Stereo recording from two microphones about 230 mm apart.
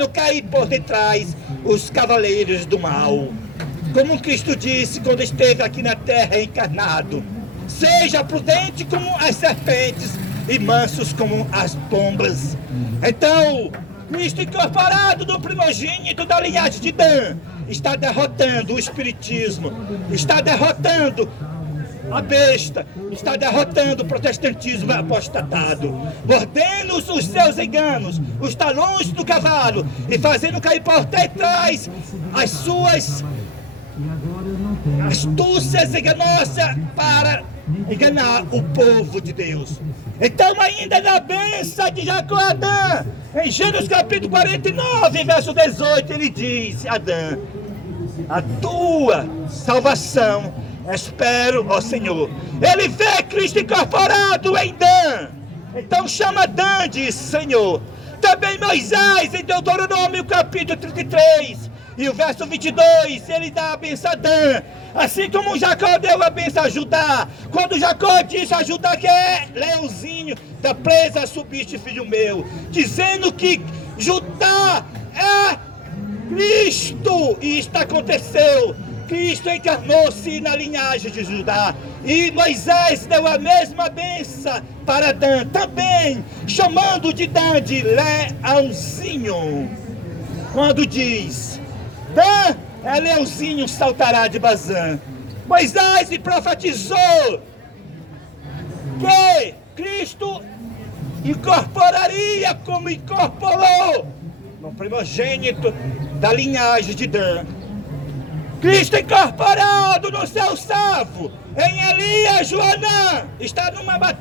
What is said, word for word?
cair por detrás os cavaleiros do mal. Como Cristo disse quando esteve aqui na terra encarnado: seja prudente como as serpentes e mansos como as pombas. Então, Cristo incorporado do primogênito da linhagem de Dan está derrotando o espiritismo, está derrotando a besta, está derrotando o protestantismo apostatado, mordendo os seus enganos, os talões do cavalo e fazendo cair por detrás as suas astúcias enganosas para enganar o povo de Deus. Então, ainda na bênção de Jacó a Adão, em Gênesis capítulo quarenta e nove, verso dezoito, ele diz: Adão, a tua salvação espero, ó Senhor. Ele vê Cristo incorporado em Dan, então chama Dan de Senhor. Também Moisés, em Deuteronômio capítulo trinta e três e o verso vinte e dois, ele dá a benção a Dan, assim como Jacó deu a benção a Judá, quando Jacó disse a Judá que é leãozinho da presa, subiste filho meu, dizendo que Judá é Cristo. E isto aconteceu, Cristo encarnou-se na linhagem de Judá, e Moisés deu a mesma benção para Dan, também chamando de Dan de leãozinho, quando diz: Dan é leãozinho, saltará de Bazã. Moisés profetizou que Cristo incorporaria como incorporou no primogênito da linhagem de Dan. Cristo incorporado no seu servo, em Elias, Joanã, está numa batalha.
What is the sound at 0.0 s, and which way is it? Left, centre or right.
A man's voice, left.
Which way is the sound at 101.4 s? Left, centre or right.
Left.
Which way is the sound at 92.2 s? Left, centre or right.
Left.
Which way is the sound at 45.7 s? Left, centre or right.
Centre.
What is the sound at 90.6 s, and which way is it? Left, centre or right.
Speech, left.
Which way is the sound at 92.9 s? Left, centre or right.
Left.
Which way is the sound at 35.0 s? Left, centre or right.
Left.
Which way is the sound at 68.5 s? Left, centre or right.
Left.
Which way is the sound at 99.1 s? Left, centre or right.
Left.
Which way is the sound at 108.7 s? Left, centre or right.
Left.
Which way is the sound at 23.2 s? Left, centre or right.
Left.